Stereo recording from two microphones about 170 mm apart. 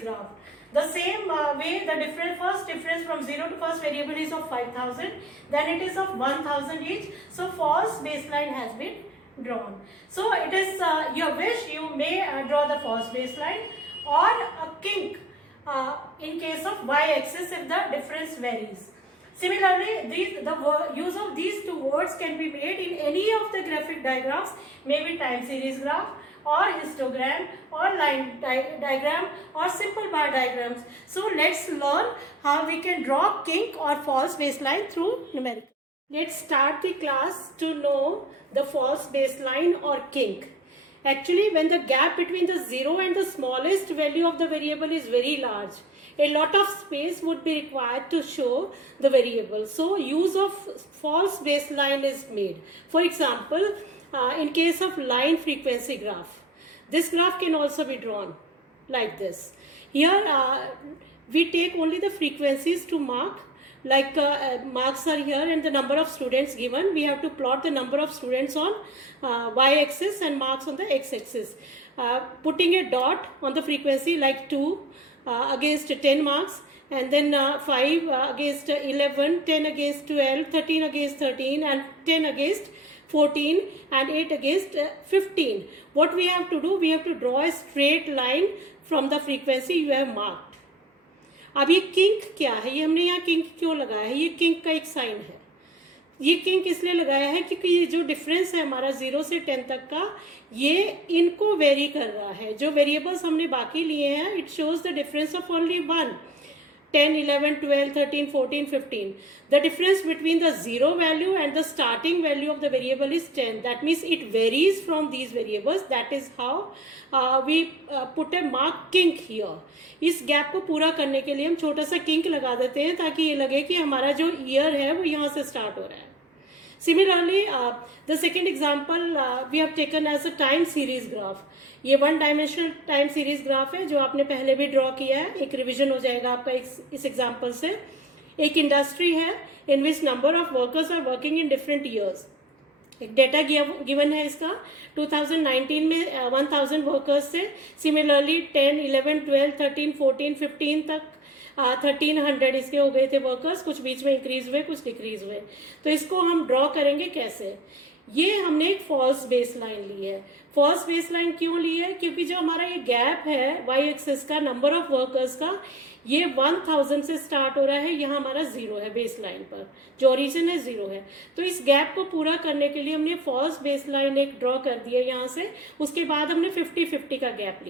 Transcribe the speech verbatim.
graph. The same uh, way, the different first difference from zero to first variable is of five thousand, then it is of one thousand each. So false baseline has been drawn. So it is uh, your wish, you may uh, draw the false baseline or a kink uh, in case of y-axis if the difference varies. Similarly, these, the use of these two words can be made in any of the graphic diagrams, maybe time series graph or histogram or line di diagram or simple bar diagrams. So let's learn how we can draw kink or false baseline through numerical. Let's start the class to know the false baseline or kink. Actually, when the gap between the zero and the smallest value of the variable is very large, a lot of space would be required to show the variable. So use of false baseline is made. For example, uh, in case of line frequency graph, this graph can also be drawn like this. Here uh, we take only the frequencies to mark, like uh, uh, marks are here and the number of students given. We have to plot the number of students on uh, y-axis and marks on the x-axis. Uh, putting a dot on the frequency like two uh, against ten marks, and then uh, five uh, against eleven, ten against twelve, thirteen against thirteen, and ten against fourteen, and eight against uh, fifteen. What we have to do, we have to draw a straight line from the frequency you have marked. अब ये kink क्या है, ये हमने यहाँ kink क्यों लगाया है, ये किंक का एक साइन है. ये किंक इसलिए लगाया है क्योंकि ये जो डिफरेंस है हमारा जीरो से टेन तक का, ये इनको वेरी कर रहा है. जो वेरिएबल्स हमने बाकी लिए हैं, it shows the difference of only one. ten, eleven, twelve, thirteen, fourteen, fifteen. The difference between the zero value and the starting value of the variable is ten. That means it varies from these variables. That is how uh, we uh, put a mark kink here. इस gap को पूरा करने के लिए हम छोटा सा kink लगा देते हैं ताकि ये लगे कि हमारा जो ईयर है वो यहाँ से स्टार्ट हो रहा है. Similarly, uh, the second example uh, we have taken as a time series graph. ये one dimensional time series graph है जो आपने पहले भी ड्रॉ किया है. एक रिवीजन हो जाएगा आपका इस, इस एग्जाम्पल से. एक इंडस्ट्री है इन which number of workers are working in different years. एक डेटा गिवन है इसका. टू थाउजेंड नाइनटीन में वन थाउजेंड वर्कर्स से. Similarly ten, eleven, twelve, thirteen, fourteen, fifteen तक थर्टीन हंड्रेड इसके हो गए थे वर्कर्स. कुछ बीच में इंक्रीज हुए, कुछ डिक्रीज हुए. तो इसको हम ड्रॉ करेंगे कैसे. ये हमने एक फॉल्स बेस लाइन ली है. फॉल्स बेस लाइन क्यों ली है, क्योंकि जो हमारा ये गैप है वाई एक्सिस का, नंबर ऑफ वर्कर्स का, ये वन थाउजेंड से स्टार्ट हो रहा है. यहाँ हमारा जीरो है बेस लाइन पर, जो ओरिजिन है जीरो है. तो इस गैप को पूरा करने के लिए हमने फॉल्स बेस लाइन एक ड्रॉ कर दी है यहाँ से. उसके बाद हमने फिफ्टी फिफ्टी का गैप लिया.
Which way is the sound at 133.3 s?
55° right (ahead or behind).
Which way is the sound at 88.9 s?
45° right (ahead or behind).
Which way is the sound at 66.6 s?
50° right (ahead or behind).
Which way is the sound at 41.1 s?
50° right (ahead or behind).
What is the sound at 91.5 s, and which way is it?
A woman's voice, 50° right (ahead or behind).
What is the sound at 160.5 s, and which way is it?
A woman's voice, 55° right (ahead or behind).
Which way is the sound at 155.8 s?
50° right (ahead or behind).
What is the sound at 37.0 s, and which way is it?
A woman's voice, 45° right (ahead or behind).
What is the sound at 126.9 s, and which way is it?
A woman's voice, 50° right (ahead or behind).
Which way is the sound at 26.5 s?
10° left (ahead or behind).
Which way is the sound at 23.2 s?
15° left (ahead or behind).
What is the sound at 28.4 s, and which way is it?
A woman's voice, 10° left (ahead or behind).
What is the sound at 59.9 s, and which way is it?
A woman's voice, 50° right (ahead or behind).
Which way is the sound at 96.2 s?
50° right (ahead or behind).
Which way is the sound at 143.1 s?
50° right (ahead or behind).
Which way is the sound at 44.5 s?
50° right (ahead or behind).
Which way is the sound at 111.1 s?
45° right (ahead or behind).